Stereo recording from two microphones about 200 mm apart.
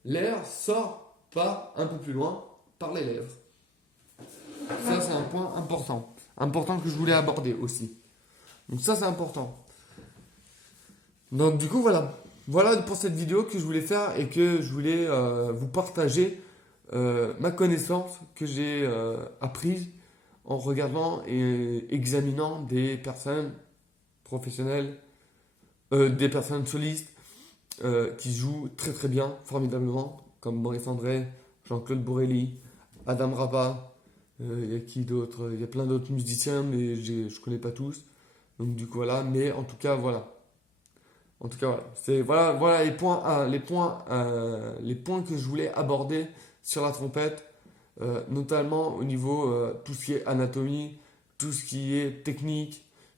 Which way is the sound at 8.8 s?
15° left (ahead or behind).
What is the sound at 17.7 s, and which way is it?
Speech, 10° left (ahead or behind).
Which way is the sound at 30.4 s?
10° left (ahead or behind).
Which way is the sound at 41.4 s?
10° left (ahead or behind).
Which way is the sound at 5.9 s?
15° left (ahead or behind).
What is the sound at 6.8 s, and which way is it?
Speech, 20° left (ahead or behind).